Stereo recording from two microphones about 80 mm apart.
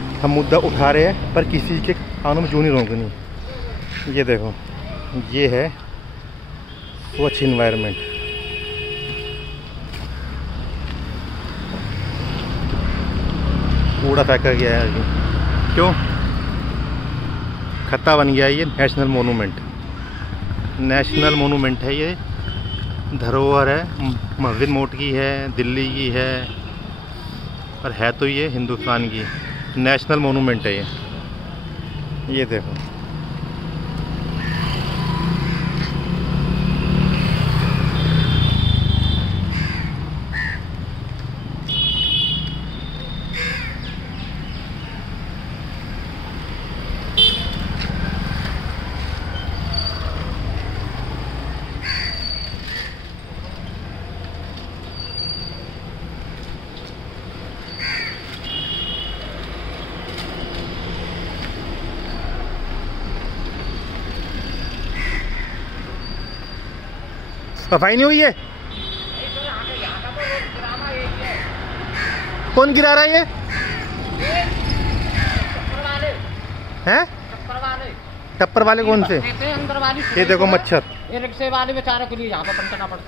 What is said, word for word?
हम मुद्दा उठा रहे हैं पर किसी के कानों में जू नहीं रोकनी। ये देखो, ये है स्वच्छ इन्वायरमेंट। कूड़ा फेंका गया है, क्यों? खत्ता बन गया है ये नेशनल मोनूमेंट। नेशनल मोनूमेंट है ये, धरोहर है, मस्जिद मोट की है, दिल्ली की है, पर है तो ये हिंदुस्तान की नेशनल मोनूमेंट है ये। ये देखो, सफाई नहीं हुई है। कौन गिरा रहा है ये? हैं? टप्पर वाले कौन से? ये देखो मच्छर, ये रिक्शे वाले बेचारे के लिए यहाँ पर पहुंचना पड़ता है।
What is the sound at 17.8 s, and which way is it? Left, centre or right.
Speech, centre.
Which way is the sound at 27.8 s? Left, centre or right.
Centre.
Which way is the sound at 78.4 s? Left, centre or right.
Left.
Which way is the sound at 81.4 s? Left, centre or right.
Centre.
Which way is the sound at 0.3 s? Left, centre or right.
Left.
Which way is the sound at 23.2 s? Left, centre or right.
Centre.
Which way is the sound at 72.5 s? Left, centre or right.
Left.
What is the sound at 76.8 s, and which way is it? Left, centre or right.
Speech, left.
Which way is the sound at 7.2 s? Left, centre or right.
Left.